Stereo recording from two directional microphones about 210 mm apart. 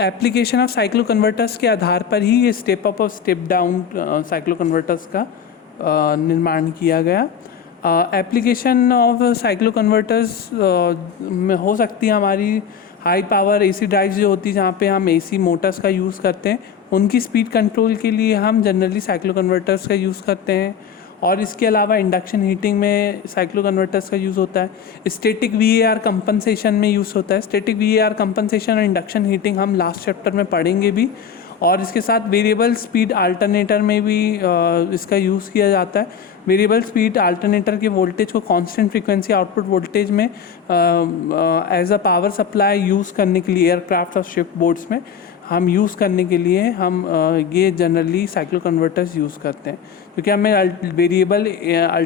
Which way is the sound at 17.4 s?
45° left (ahead or behind).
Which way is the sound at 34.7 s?
45° left (ahead or behind).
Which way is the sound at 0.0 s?
50° left (ahead or behind).